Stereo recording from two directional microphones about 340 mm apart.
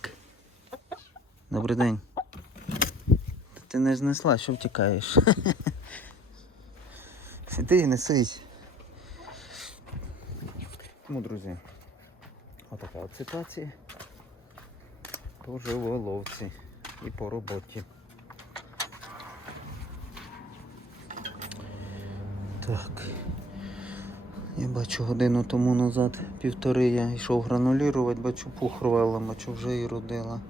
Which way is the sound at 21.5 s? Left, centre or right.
Centre.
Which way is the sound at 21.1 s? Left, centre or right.
Right.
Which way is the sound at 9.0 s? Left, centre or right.
Centre.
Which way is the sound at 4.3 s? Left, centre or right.
Centre.